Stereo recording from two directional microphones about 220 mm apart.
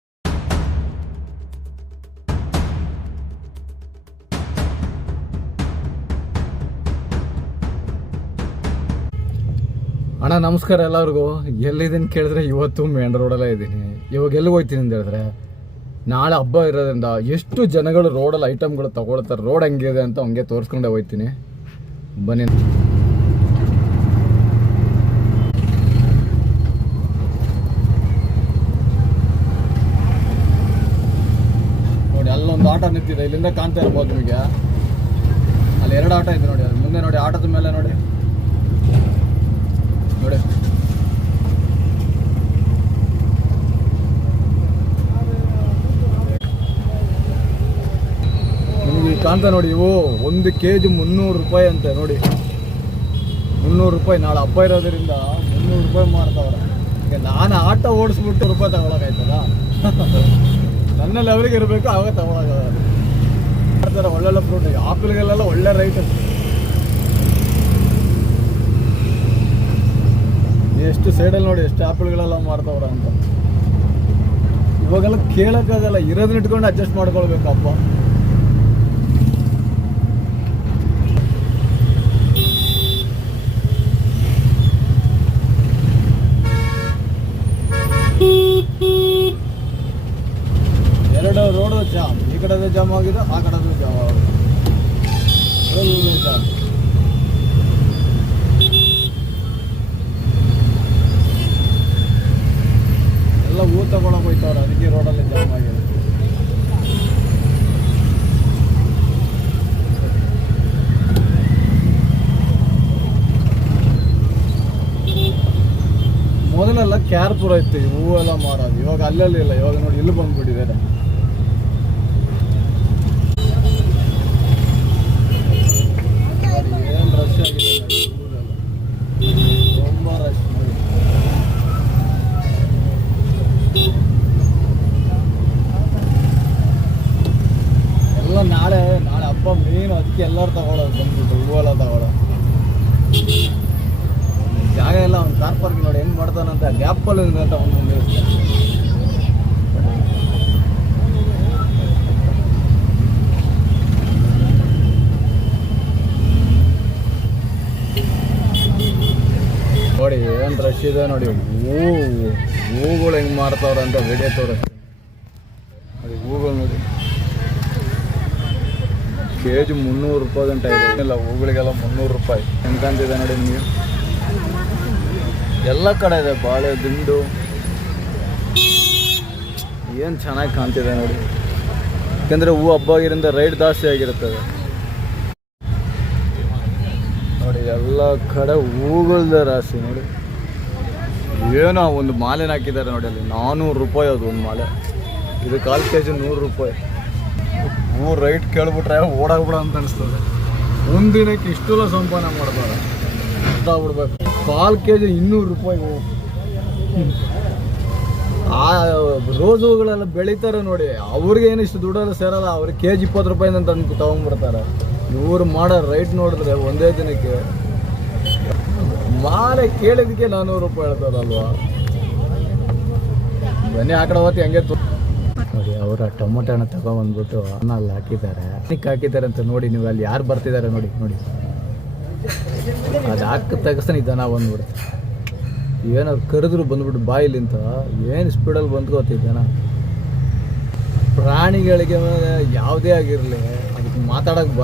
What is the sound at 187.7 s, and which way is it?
Speech, 25° right (ahead or behind).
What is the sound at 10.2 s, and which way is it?
Speech, 5° right (ahead or behind).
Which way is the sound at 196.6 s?
5° left (ahead or behind).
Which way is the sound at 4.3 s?
Centre (ahead or behind).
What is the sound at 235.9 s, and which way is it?
Speech, 10° right (ahead or behind).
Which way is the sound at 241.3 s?
10° right (ahead or behind).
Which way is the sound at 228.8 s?
10° right (ahead or behind).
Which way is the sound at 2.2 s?
Centre (ahead or behind).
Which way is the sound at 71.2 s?
10° right (ahead or behind).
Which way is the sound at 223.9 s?
20° left (ahead or behind).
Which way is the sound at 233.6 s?
5° right (ahead or behind).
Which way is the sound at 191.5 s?
5° right (ahead or behind).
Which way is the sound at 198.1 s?
5° right (ahead or behind).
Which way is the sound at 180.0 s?
5° right (ahead or behind).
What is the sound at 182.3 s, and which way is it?
Speech, 10° right (ahead or behind).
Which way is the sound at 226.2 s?
10° right (ahead or behind).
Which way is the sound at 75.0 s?
20° right (ahead or behind).